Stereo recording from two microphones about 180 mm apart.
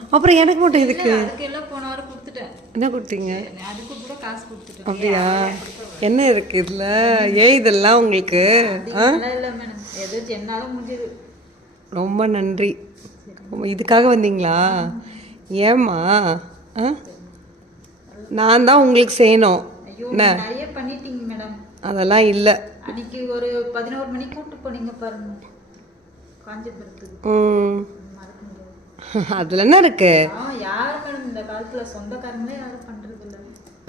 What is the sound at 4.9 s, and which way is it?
A woman's voice, 35° right (ahead or behind).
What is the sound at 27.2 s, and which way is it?
Speech, 40° right (ahead or behind).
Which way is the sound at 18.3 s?
35° right (ahead or behind).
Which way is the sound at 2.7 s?
45° right (ahead or behind).